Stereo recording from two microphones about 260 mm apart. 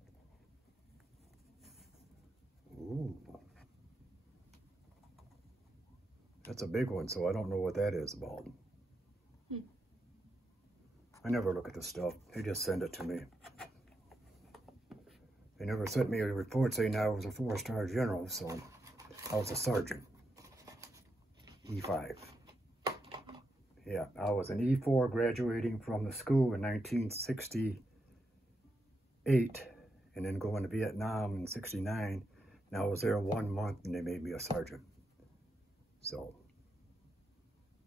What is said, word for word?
Ooh. That's a big one, so I don't know what that is about. Hmm. I never look at the stuff. They just send it to me. They never sent me a report saying I was a four-star general, so I was a sergeant. E five. Yeah, I was an E four graduating from the school in nineteen sixty-eight and then going to Vietnam in sixty-nine. And I was there one month and they made me a sergeant. So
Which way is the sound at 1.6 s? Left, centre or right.
Centre.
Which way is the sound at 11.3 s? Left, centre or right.
Centre.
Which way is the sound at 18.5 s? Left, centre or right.
Centre.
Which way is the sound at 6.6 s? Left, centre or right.
Centre.